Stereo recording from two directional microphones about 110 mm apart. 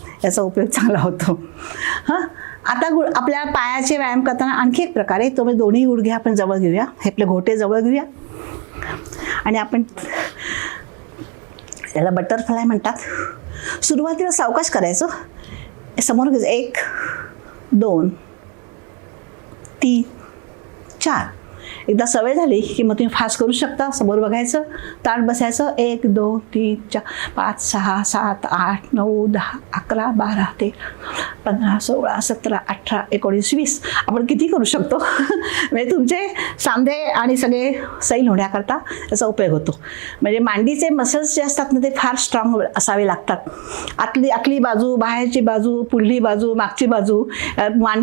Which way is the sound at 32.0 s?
25° right (ahead or behind).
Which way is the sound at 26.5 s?
20° right (ahead or behind).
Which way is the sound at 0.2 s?
25° right (ahead or behind).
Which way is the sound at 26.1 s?
35° right (ahead or behind).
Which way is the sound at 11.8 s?
25° right (ahead or behind).